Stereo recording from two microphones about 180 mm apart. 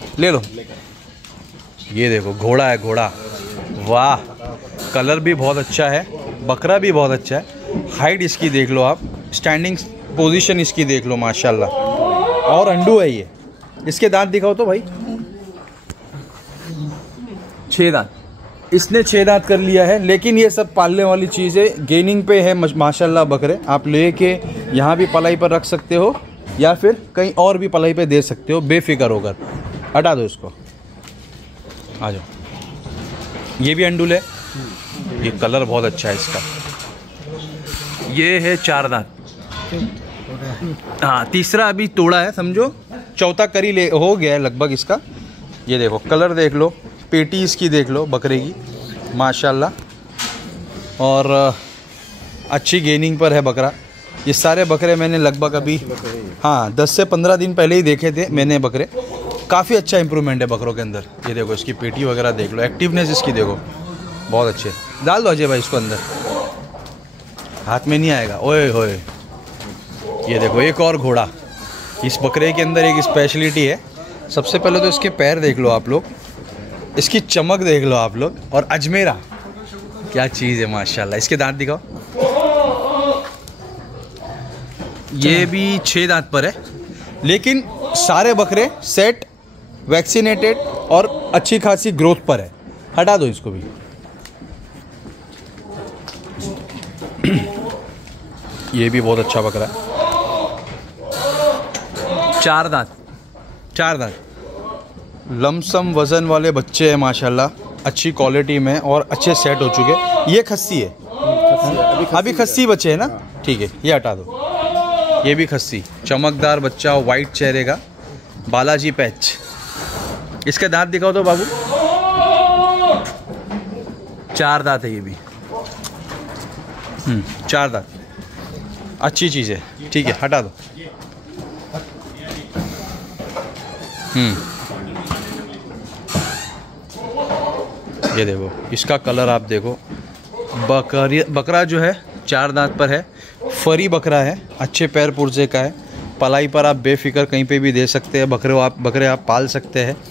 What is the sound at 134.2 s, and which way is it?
A man's voice, 5° right (ahead or behind).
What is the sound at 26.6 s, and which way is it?
A man's voice, 5° left (ahead or behind).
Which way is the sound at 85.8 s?
Centre (ahead or behind).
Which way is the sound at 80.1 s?
5° left (ahead or behind).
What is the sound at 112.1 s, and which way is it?
Speech, centre (ahead or behind).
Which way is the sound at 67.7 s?
Centre (ahead or behind).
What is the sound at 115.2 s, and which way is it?
Speech, centre (ahead or behind).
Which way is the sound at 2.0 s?
10° right (ahead or behind).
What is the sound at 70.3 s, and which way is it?
A man's voice, centre (ahead or behind).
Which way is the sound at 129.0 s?
5° right (ahead or behind).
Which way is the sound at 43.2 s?
5° right (ahead or behind).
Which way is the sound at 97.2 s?
Centre (ahead or behind).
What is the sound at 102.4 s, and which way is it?
Speech, 10° right (ahead or behind).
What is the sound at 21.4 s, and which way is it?
A man's voice, 10° right (ahead or behind).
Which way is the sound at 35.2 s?
10° right (ahead or behind).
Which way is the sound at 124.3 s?
10° right (ahead or behind).